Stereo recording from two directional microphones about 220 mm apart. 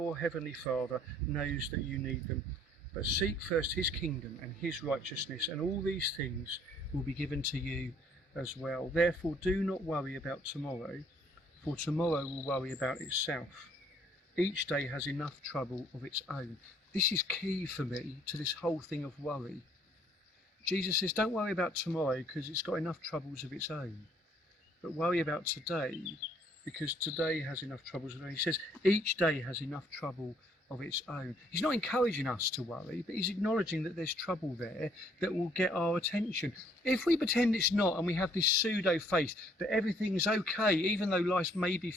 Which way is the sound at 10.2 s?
5° right (ahead or behind).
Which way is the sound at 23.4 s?
15° right (ahead or behind).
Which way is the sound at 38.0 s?
10° left (ahead or behind).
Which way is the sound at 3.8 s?
Centre (ahead or behind).